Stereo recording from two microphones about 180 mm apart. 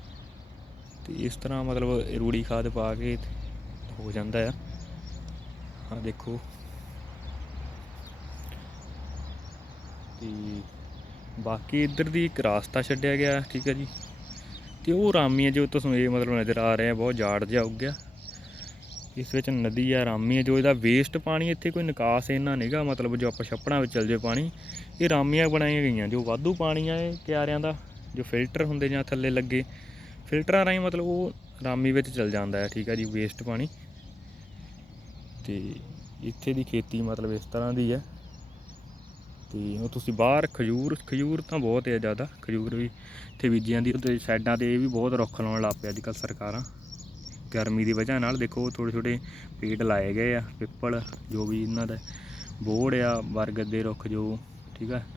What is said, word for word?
ਤੇ ਇਸ ਤਰ੍ਹਾਂ ਮਤਲਬ ਰੂੜੀ ਖਾਦ ਪਾ ਕੇ ਹੋ ਜਾਂਦਾ ਆ। ਹਾਂ ਦੇਖੋ, ਤੇ ਬਾਕੀ ਇੱਧਰ ਦੀ ਇੱਕ ਰਾਸਤਾ ਛੱਡਿਆ ਗਿਆ, ਠੀਕ ਹੈ ਜੀ। ਤੇ ਉਹ ਰਾਮੀ ਹੈ ਜੋ ਤੁਹਾਨੂੰ ਇਹ ਮਤਲਬ ਨਜ਼ਰ ਆ ਰਿਹਾ, ਬਹੁਤ ਜਾੜ ਜਿਹਾ ਉੱਗ ਗਿਆ। ਇਸ ਵਿੱਚ ਨਦੀ ਆ ਰਾਮੀ ਹੈ, ਜੋ ਇਹਦਾ ਵੇਸਟ ਪਾਣੀ ਇੱਥੇ ਕੋਈ ਨਿਕਾਸ ਇੰਨਾ ਨਹੀਂਗਾ, ਮਤਲਬ ਜੋ ਆਪਾਂ ਛੱਪੜਾਂ ਵਿੱਚ ਚੱਲ ਜਾਏ ਪਾਣੀ, ਇਹ ਰਾਮੀਆਂ ਬਣਾਈਆਂ ਗਈਆਂ ਜੋ ਵਾਧੂ ਪਾਣੀ ਆ ਇਹ ਕਿਆਰਿਆਂ ਦਾ, ਜੋ ਫਿਲਟਰ ਹੁੰਦੇ ਜਾਂ ਥੱਲੇ ਲੱਗੇ ਫਿਲਟਰਾਂ ਰਾਹੀਂ ਮਤਲਬ ਉਹ ਰਾਮੀ ਵਿੱਚ ਚਲ ਜਾਂਦਾ ਹੈ, ਠੀਕ ਹੈ ਜੀ, ਵੇਸਟ ਪਾਣੀ। ਤੇ ਇੱਥੇ ਦੀ ਖੇਤੀ ਮਤਲਬ ਇਸ ਤਰ੍ਹਾਂ ਦੀ ਹੈ। ਤੇ ਉਹ ਤੁਸੀਂ ਬਾਹਰ ਖਜੂਰ ਖਜੂਰ ਤਾਂ ਬਹੁਤ ਹੈ ਜ਼ਿਆਦਾ, ਖਜੂਰ ਵੀ ਇੱਥੇ ਬੀਜੀ ਜਾਂਦੀ। ਅਤੇ ਸਾਈਡਾਂ 'ਤੇ ਇਹ ਵੀ ਬਹੁਤ ਰੁੱਖ ਲਾਉਣ ਲੱਗ ਪਏ ਅੱਜ ਕੱਲ੍ਹ ਸਰਕਾਰਾਂ, ਗਰਮੀ ਦੀ ਵਜ੍ਹਾ ਨਾਲ। ਦੇਖੋ ਛੋਟੇ ਛੋਟੇ ਪੇੜ ਲਾਏ ਗਏ ਆ, ਪਿੱਪਲ ਜੋ ਵੀ ਇਹਨਾਂ ਦਾ, ਬੋਹੜ ਆ, ਬਰਗਦ ਦੇ ਰੁੱਖ ਜੋ, ਠੀਕ ਆ,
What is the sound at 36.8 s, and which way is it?
Speech, 10° right (ahead or behind).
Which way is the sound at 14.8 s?
Centre (ahead or behind).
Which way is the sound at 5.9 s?
Centre (ahead or behind).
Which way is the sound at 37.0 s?
25° right (ahead or behind).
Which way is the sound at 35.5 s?
Centre (ahead or behind).